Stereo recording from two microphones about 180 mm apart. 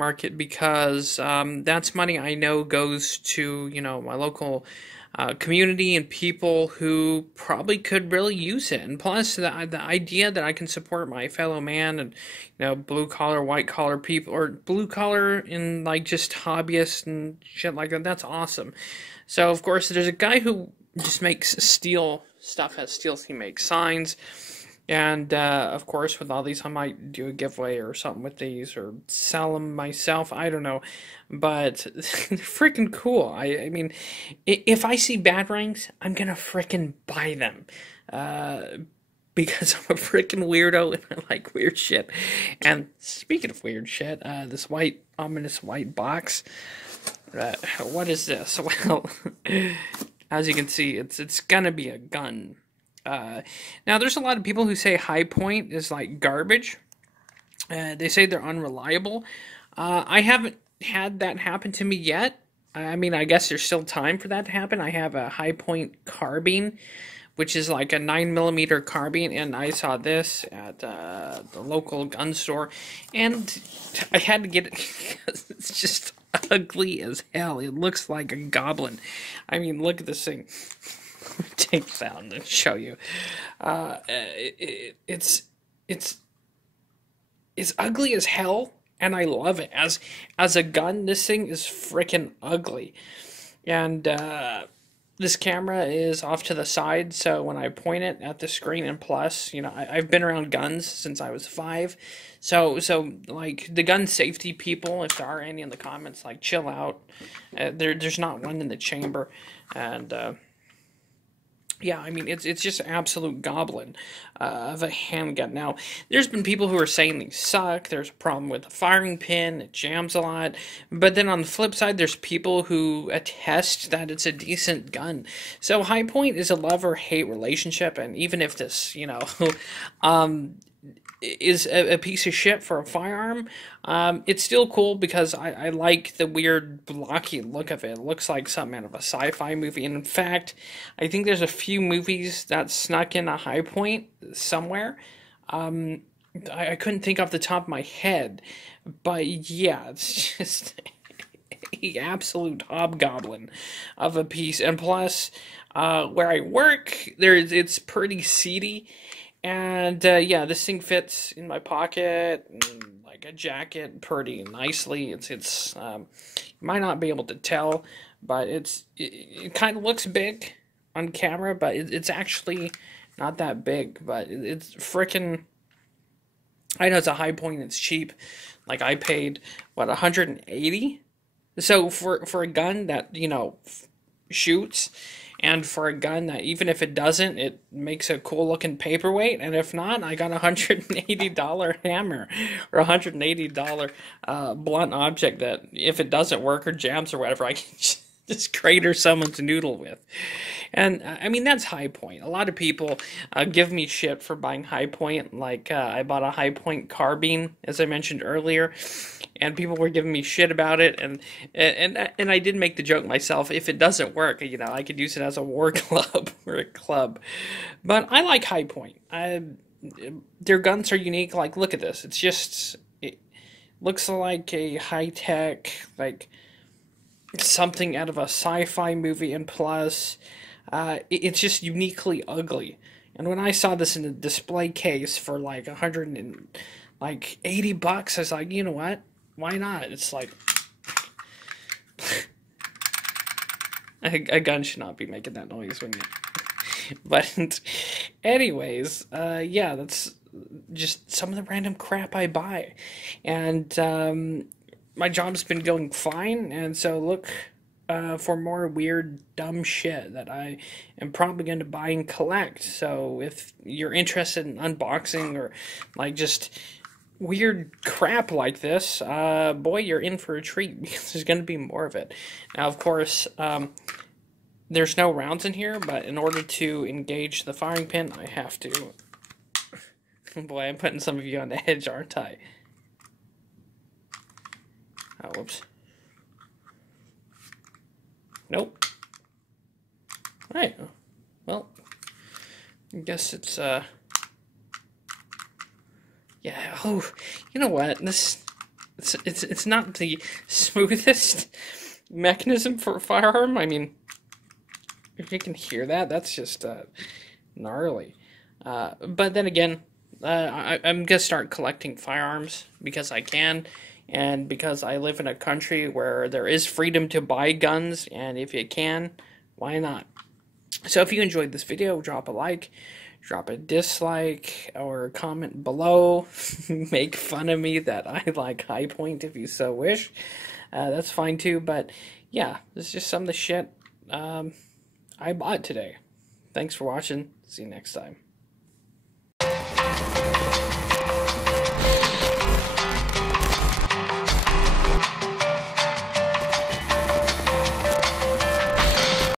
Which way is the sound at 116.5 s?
Centre (ahead or behind).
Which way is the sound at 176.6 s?
Centre (ahead or behind).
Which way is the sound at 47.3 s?
5° right (ahead or behind).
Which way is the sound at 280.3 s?
5° right (ahead or behind).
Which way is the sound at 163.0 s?
5° right (ahead or behind).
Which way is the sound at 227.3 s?
Centre (ahead or behind).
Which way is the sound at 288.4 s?
10° right (ahead or behind).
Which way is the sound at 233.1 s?
5° right (ahead or behind).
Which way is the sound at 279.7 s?
15° right (ahead or behind).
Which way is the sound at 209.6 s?
5° right (ahead or behind).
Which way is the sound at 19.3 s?
Centre (ahead or behind).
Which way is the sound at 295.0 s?
15° right (ahead or behind).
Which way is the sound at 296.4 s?
5° right (ahead or behind).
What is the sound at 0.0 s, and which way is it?
Speech, centre (ahead or behind).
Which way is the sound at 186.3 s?
5° right (ahead or behind).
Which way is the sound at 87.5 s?
Centre (ahead or behind).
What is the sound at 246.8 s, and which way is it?
Speech, centre (ahead or behind).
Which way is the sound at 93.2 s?
Centre (ahead or behind).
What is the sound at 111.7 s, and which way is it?
Speech, centre (ahead or behind).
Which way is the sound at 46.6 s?
Centre (ahead or behind).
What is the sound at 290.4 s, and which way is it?
Speech, 15° right (ahead or behind).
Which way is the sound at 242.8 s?
20° right (ahead or behind).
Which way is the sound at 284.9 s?
10° right (ahead or behind).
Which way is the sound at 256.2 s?
5° right (ahead or behind).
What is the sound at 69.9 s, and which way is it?
Speech, 5° right (ahead or behind).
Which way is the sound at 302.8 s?
Centre (ahead or behind).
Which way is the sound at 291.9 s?
10° right (ahead or behind).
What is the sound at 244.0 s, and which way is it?
Speech, 5° right (ahead or behind).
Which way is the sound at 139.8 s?
5° right (ahead or behind).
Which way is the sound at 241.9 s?
5° right (ahead or behind).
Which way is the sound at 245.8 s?
25° right (ahead or behind).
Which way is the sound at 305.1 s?
5° right (ahead or behind).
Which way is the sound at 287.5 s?
Centre (ahead or behind).